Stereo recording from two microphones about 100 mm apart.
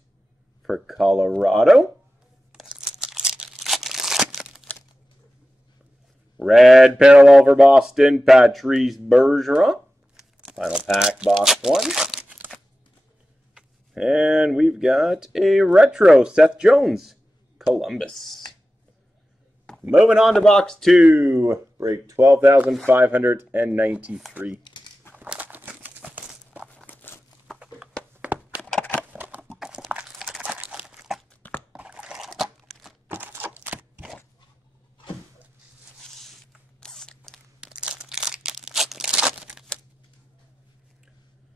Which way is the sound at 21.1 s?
25° right (ahead or behind).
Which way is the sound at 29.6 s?
5° right (ahead or behind).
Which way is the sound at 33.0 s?
20° right (ahead or behind).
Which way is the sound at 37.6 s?
10° right (ahead or behind).